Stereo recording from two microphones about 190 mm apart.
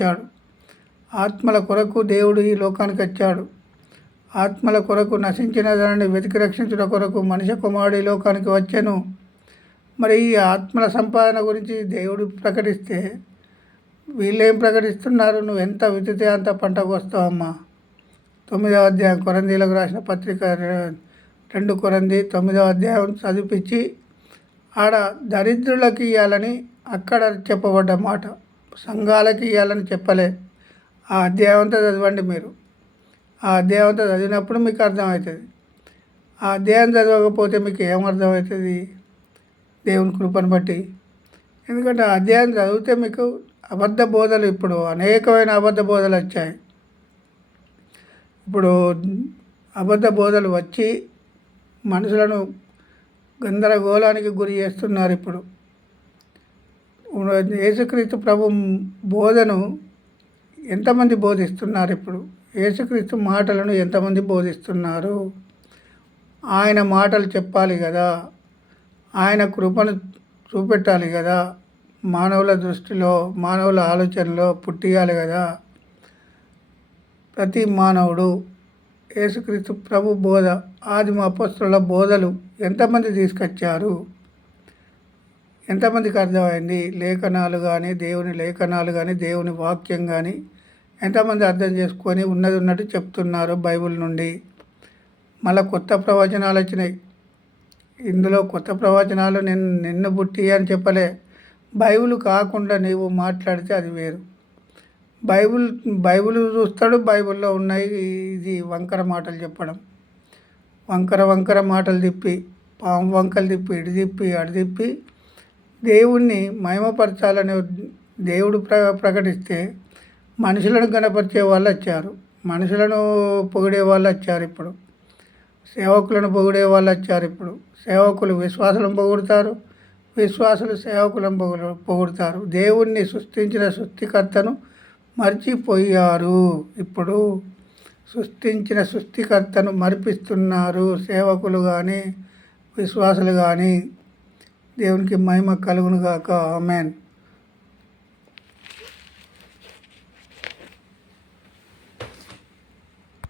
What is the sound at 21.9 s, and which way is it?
Speech, 20° right (ahead or behind).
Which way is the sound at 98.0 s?
15° right (ahead or behind).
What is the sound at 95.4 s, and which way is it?
Speech, 20° right (ahead or behind).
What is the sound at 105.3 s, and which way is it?
Speech, 20° right (ahead or behind).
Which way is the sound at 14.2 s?
20° right (ahead or behind).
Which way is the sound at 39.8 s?
20° right (ahead or behind).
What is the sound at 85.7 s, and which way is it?
Speech, 20° right (ahead or behind).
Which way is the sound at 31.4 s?
20° right (ahead or behind).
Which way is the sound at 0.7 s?
20° right (ahead or behind).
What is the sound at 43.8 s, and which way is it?
Speech, 20° right (ahead or behind).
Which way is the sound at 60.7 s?
20° right (ahead or behind).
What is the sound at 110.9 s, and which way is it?
Speech, 20° right (ahead or behind).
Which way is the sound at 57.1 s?
20° right (ahead or behind).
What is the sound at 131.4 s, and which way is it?
Speech, 20° right (ahead or behind).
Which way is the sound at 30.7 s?
15° right (ahead or behind).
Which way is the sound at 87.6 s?
20° right (ahead or behind).